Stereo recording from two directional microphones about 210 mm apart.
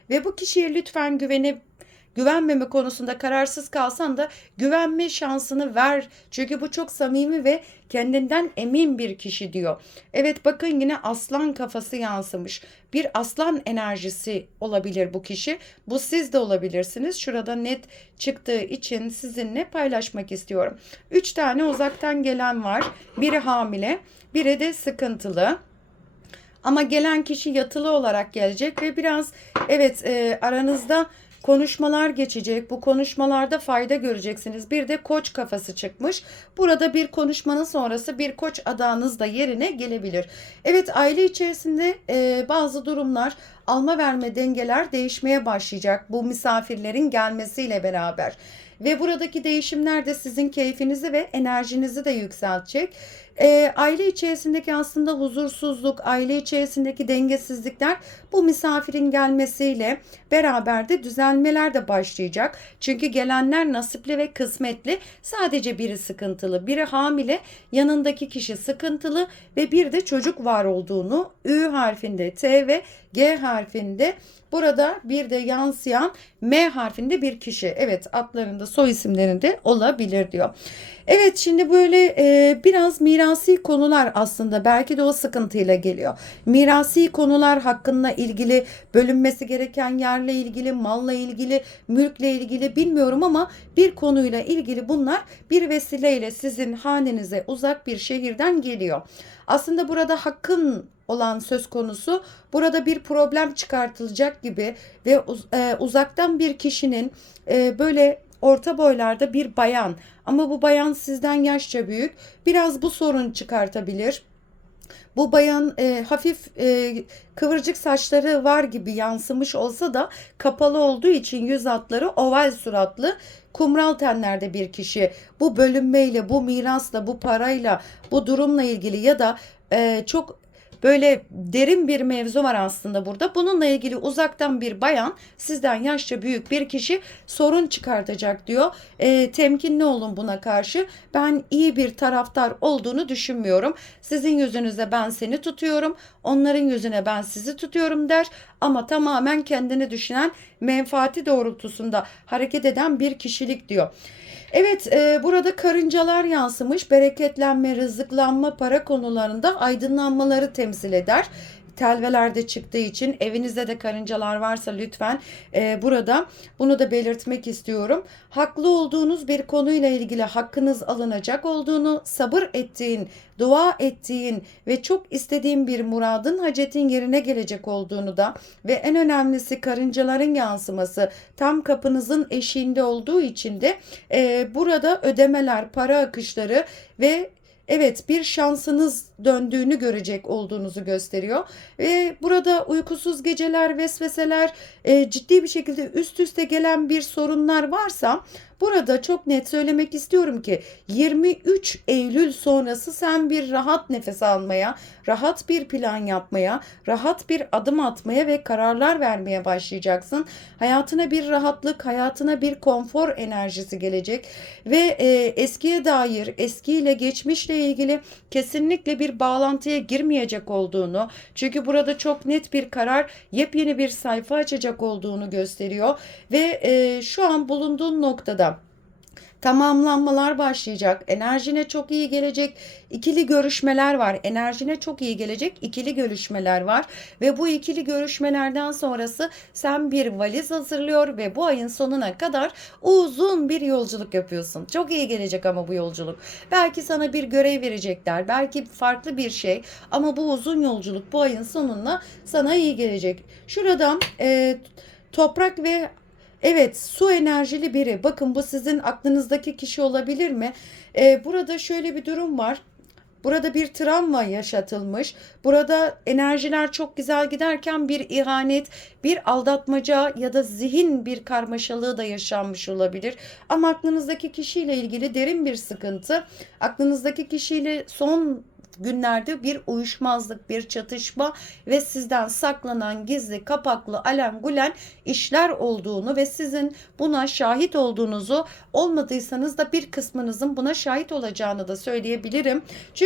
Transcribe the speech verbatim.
Ve bu kişiye lütfen güvenip güvenmeme konusunda kararsız kalsan da güvenme şansını ver. Çünkü bu çok samimi ve kendinden emin bir kişi diyor. Evet, bakın yine aslan kafası yansımış. Bir aslan enerjisi olabilir bu kişi. Bu siz de olabilirsiniz. Şurada net çıktığı için sizinle paylaşmak istiyorum. Üç tane uzaktan gelen var. Biri hamile, biri de sıkıntılı. Ama gelen kişi yatılı olarak gelecek ve biraz evet e, aranızda konuşmalar geçecek. Bu konuşmalarda fayda göreceksiniz. Bir de koç kafası çıkmış. Burada bir konuşmanın sonrası bir koç adağınız da yerine gelebilir. Evet, aile içerisinde e, bazı durumlar, alma verme dengeler değişmeye başlayacak bu misafirlerin gelmesiyle beraber. Ve buradaki değişimler de sizin keyfinizi ve enerjinizi de yükseltecek. E, aile içerisindeki aslında huzursuzluk, aile içerisindeki dengesizlikler bu misafirin gelmesiyle beraber de düzelmeler de başlayacak. Çünkü gelenler nasipli ve kısmetli. Sadece biri sıkıntılı, biri hamile, yanındaki kişi sıkıntılı ve bir de çocuk var olduğunu Ü harfinde, T ve G harfinde, burada bir de yansıyan M harfinde bir kişi. Evet, adlarında, soy isimlerinde olabilir diyor. Evet, şimdi böyle e, biraz mirasi konular aslında belki de o sıkıntıyla geliyor. Mirasi konular hakkında ilgili, bölünmesi gereken yerle ilgili, malla ilgili, mülkle ilgili bilmiyorum ama bir konuyla ilgili bunlar bir vesileyle sizin hanenize uzak bir şehirden geliyor. Aslında burada hakkın olan söz konusu, burada bir problem çıkartılacak gibi ve uz e, uzaktan bir kişinin e, böyle orta boylarda bir bayan, ama bu bayan sizden yaşça büyük, biraz bu sorun çıkartabilir. Bu bayan e, hafif e, kıvırcık saçları var gibi yansımış olsa da kapalı olduğu için yüz hatları, oval suratlı, kumral tenlerde bir kişi. Bu bölünmeyle, bu mirasla, bu parayla, bu durumla ilgili ya da e, çok böyle derin bir mevzu var aslında burada. Bununla ilgili uzaktan bir bayan, sizden yaşça büyük bir kişi sorun çıkartacak diyor. E, temkinli olun buna karşı. Ben iyi bir taraftar olduğunu düşünmüyorum. Sizin yüzünüze ben seni tutuyorum, onların yüzüne ben sizi tutuyorum der. Ama tamamen kendini düşünen, menfaati doğrultusunda hareket eden bir kişilik diyor. Evet, e, burada karıncalar yansımış. Bereketlenme, rızıklanma, para konularında aydınlanmaları temsil eder. Telvelerde çıktığı için evinizde de karıncalar varsa lütfen e, burada bunu da belirtmek istiyorum. Haklı olduğunuz bir konuyla ilgili hakkınız alınacak olduğunu, sabır ettiğin, dua ettiğin ve çok istediğin bir muradın, hacetin yerine gelecek olduğunu da ve en önemlisi karıncaların yansıması tam kapınızın eşiğinde olduğu için de e, burada ödemeler, para akışları ve evet bir şansınız döndüğünü görecek olduğunuzu gösteriyor. Ve burada uykusuz geceler, vesveseler, e, ciddi bir şekilde üst üste gelen bir sorunlar varsa burada çok net söylemek istiyorum ki yirmi üç Eylül sonrası sen bir rahat nefes almaya, rahat bir plan yapmaya, rahat bir adım atmaya ve kararlar vermeye başlayacaksın. Hayatına bir rahatlık, hayatına bir konfor enerjisi gelecek ve e, eskiye dair, eskiyle, geçmişle ilgili kesinlikle bir bağlantıya girmeyecek olduğunu, çünkü burada çok net bir karar, yepyeni bir sayfa açacak olduğunu gösteriyor ve e, şu an bulunduğun noktada tamamlanmalar başlayacak. Enerjine çok iyi gelecek ikili görüşmeler var. Enerjine çok iyi gelecek ikili görüşmeler var. Ve bu ikili görüşmelerden sonrası sen bir valiz hazırlıyor ve bu ayın sonuna kadar uzun bir yolculuk yapıyorsun. Çok iyi gelecek ama bu yolculuk. Belki sana bir görev verecekler. Belki farklı bir şey. Ama bu uzun yolculuk bu ayın sonunda sana iyi gelecek. Şuradan e, toprak ve evet, su enerjili biri. Bakın, bu sizin aklınızdaki kişi olabilir mi? Ee, burada şöyle bir durum var. Burada bir travma yaşatılmış. Burada enerjiler çok güzel giderken bir ihanet, bir aldatmaca ya da zihin bir karmaşalığı da yaşanmış olabilir. Ama aklınızdaki kişiyle ilgili derin bir sıkıntı. Aklınızdaki kişiyle son günlerde bir uyuşmazlık, bir çatışma ve sizden saklanan gizli, kapaklı, alem gulen işler olduğunu ve sizin buna şahit olduğunuzu, olmadıysanız da bir kısmınızın buna şahit olacağını da söyleyebilirim. Çünkü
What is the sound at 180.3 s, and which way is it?
Speech, 15° left (ahead or behind).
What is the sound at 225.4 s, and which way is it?
Speech, 25° left (ahead or behind).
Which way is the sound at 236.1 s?
25° left (ahead or behind).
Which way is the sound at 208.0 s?
20° left (ahead or behind).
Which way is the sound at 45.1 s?
15° left (ahead or behind).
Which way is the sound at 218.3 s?
Centre (ahead or behind).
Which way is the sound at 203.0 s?
15° left (ahead or behind).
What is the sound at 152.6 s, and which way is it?
Speech, 20° left (ahead or behind).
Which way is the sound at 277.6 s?
Centre (ahead or behind).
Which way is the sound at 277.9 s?
10° right (ahead or behind).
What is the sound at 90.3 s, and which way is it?
A woman's voice, 15° left (ahead or behind).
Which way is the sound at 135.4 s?
5° left (ahead or behind).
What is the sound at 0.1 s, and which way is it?
A woman's voice, 15° left (ahead or behind).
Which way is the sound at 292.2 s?
25° left (ahead or behind).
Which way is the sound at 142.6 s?
Centre (ahead or behind).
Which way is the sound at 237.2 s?
10° right (ahead or behind).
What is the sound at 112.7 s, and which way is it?
Speech, 20° left (ahead or behind).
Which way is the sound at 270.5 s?
5° right (ahead or behind).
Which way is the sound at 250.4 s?
35° left (ahead or behind).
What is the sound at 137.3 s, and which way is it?
Speech, 25° left (ahead or behind).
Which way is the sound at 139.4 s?
20° left (ahead or behind).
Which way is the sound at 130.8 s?
Centre (ahead or behind).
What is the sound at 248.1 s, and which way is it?
A woman's voice, 10° right (ahead or behind).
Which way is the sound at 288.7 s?
15° right (ahead or behind).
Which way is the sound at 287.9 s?
Centre (ahead or behind).